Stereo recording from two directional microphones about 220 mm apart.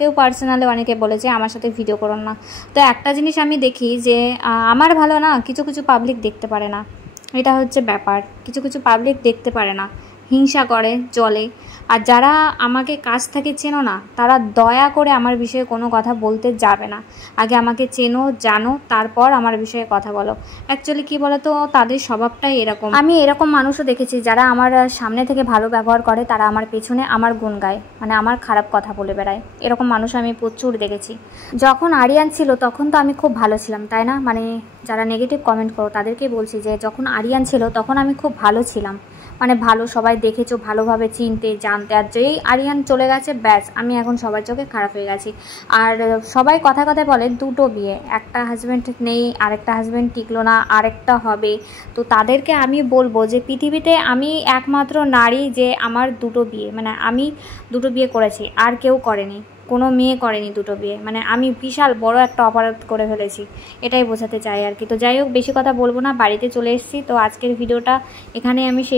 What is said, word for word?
কেউ পার্সোনালি অনেকে বলেছে আমার সাথে ভিডিও করুন না। তো একটা জিনিস আমি দেখি যে আমার ভালো না কিছু কিছু পাবলিক দেখতে পারে না, এটা হচ্ছে ব্যাপার। কিছু কিছু পাবলিক দেখতে পারে না, হিংসা করে চলে। আর যারা আমাকে কাছ থেকে চেনো না তারা দয়া করে আমার বিষয়ে কোনো কথা বলতে যাবে না। আগে আমাকে চেনো জানো তারপর আমার বিষয়ে কথা বলো। অ্যাকচুয়ালি কী বলো তো, তাদের স্বভাবটাই এরকম। আমি এরকম মানুষও দেখেছি যারা আমার সামনে থেকে ভালো ব্যবহার করে, তারা আমার পেছনে আমার গুণ গায়, মানে আমার খারাপ কথা বলে বেড়ায়। এরকম মানুষ আমি প্রচুর দেখেছি। যখন আরিয়ান ছিল তখন তো আমি খুব ভালো ছিলাম, তাই না? মানে যারা নেগেটিভ কমেন্ট করো তাদেরকে বলছি যে যখন আরিয়ান ছিল তখন আমি খুব ভালো ছিলাম, মানে ভালো, সবাই দেখেছো ভালোভাবে চিনতে জানতে। আর যেই আরিয়ান চলে গেছে ব্যাস আমি এখন সবার চোখে খারাপ হয়ে গেছি। আর সবাই কথা কথায় বলে দুটো বিয়ে, একটা হাজব্যান্ড নেই, আরেকটা হাজব্যান্ড টিকলো না, আরেকটা হবে। তো তাদেরকে আমি বলবো যে পৃথিবীতে আমি একমাত্র নারী যে আমার দুটো বিয়ে, মানে আমি দুটো বিয়ে করেছি, আর কেউ করেনি, কোনো মেয়ে করেনি দুটো বিয়ে। মানে আমি বিশাল বড় একটা অপরাধ করে ফেলেছি, এটাই বোঝাতে চাই আর কি। তো যাই হোক, বেশি কথা বলবো না, বাড়িতে চলে এসেছি। তো আজকের ভিডিওটা এখানে আমি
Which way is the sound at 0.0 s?
10° left (ahead or behind).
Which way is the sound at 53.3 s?
10° left (ahead or behind).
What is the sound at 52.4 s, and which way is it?
A woman's voice, 30° left (ahead or behind).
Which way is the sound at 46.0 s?
15° left (ahead or behind).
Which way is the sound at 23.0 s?
10° left (ahead or behind).